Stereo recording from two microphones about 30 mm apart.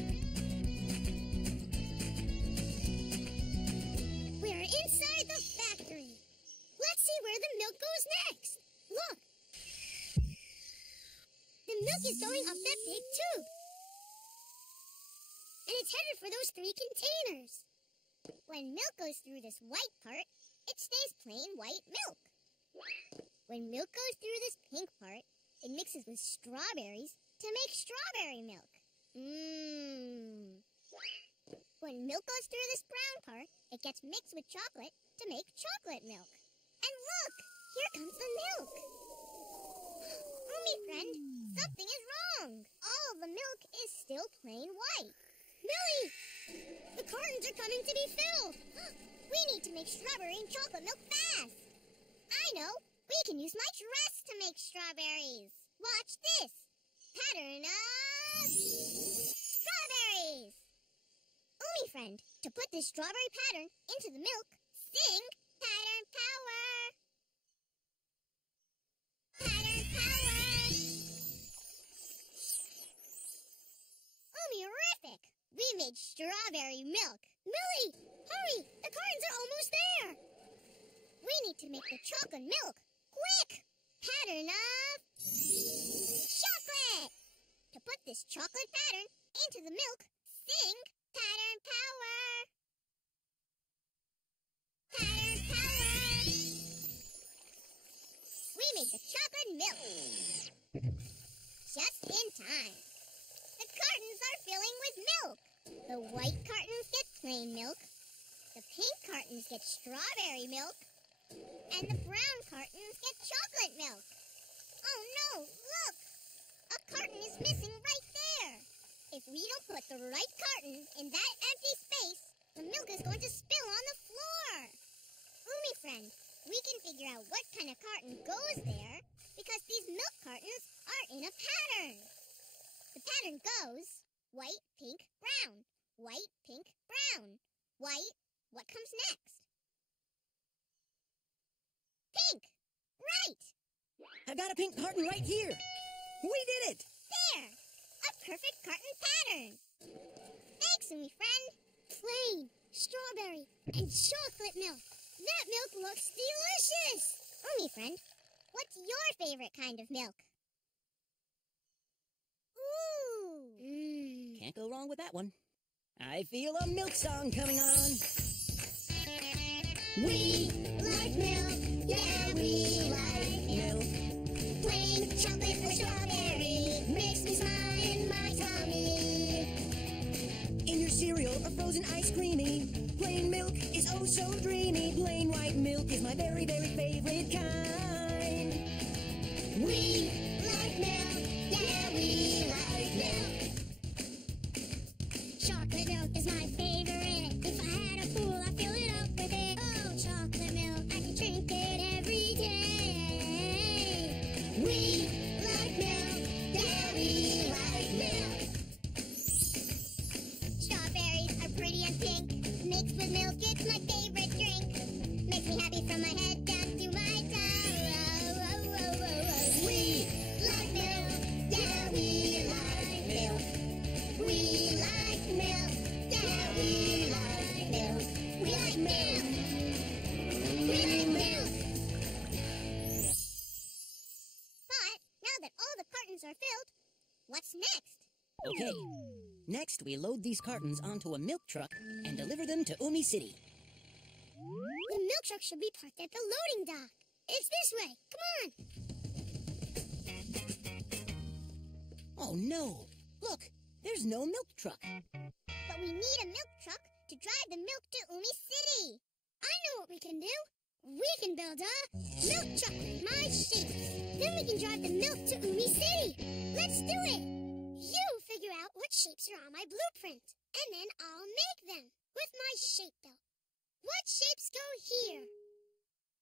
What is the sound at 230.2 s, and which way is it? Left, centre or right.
Music, right.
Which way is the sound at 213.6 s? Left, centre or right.
Right.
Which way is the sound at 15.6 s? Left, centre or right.
Centre.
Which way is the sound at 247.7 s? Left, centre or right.
Right.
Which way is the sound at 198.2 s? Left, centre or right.
Right.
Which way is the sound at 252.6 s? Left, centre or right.
Centre.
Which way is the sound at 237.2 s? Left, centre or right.
Centre.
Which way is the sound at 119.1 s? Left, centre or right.
Centre.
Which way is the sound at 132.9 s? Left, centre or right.
Right.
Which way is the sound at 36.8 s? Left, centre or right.
Right.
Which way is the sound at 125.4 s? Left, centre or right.
Right.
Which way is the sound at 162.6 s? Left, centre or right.
Right.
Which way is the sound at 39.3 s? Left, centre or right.
Centre.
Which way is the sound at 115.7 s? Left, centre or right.
Right.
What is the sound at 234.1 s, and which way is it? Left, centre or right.
Jingle, right.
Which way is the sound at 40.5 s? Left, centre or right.
Right.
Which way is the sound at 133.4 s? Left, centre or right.
Right.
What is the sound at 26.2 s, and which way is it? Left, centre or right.
A woman's voice, centre.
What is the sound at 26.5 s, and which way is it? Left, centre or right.
A child's voice, right.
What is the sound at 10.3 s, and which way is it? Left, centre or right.
Cricket, right.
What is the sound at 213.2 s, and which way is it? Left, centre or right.
Music, right.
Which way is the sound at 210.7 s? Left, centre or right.
Right.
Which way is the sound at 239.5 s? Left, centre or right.
Centre.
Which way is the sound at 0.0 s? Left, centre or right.
Right.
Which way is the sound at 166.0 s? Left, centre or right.
Right.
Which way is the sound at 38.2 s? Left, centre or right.
Right.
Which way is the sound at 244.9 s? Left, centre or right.
Right.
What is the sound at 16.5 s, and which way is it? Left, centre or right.
A child's voice, right.